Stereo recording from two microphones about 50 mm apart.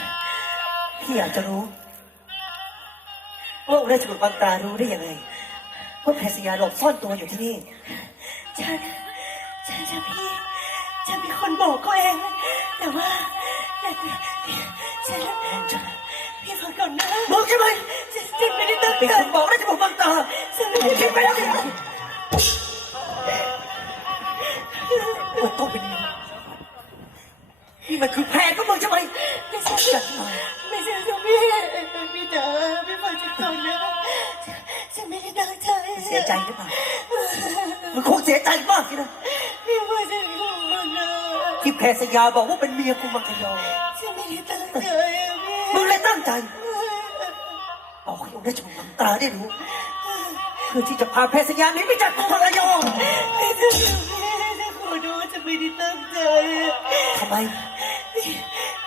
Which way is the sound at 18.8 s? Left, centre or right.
Left.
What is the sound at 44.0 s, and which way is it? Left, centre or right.
Music, left.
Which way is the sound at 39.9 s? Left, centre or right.
Left.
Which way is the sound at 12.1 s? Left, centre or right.
Left.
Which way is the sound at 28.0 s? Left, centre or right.
Left.